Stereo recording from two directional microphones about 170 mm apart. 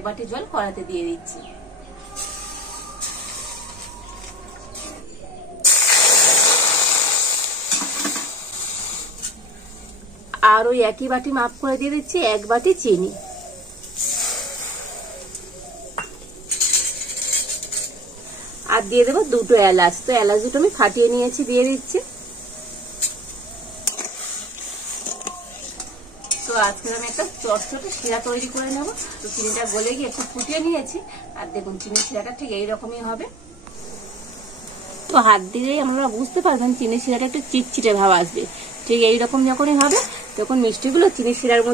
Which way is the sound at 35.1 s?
35° right (ahead or behind).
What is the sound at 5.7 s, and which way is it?
Spray, 25° left (ahead or behind).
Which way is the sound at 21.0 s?
20° right (ahead or behind).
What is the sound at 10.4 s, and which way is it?
A woman's voice, 10° right (ahead or behind).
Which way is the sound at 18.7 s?
15° right (ahead or behind).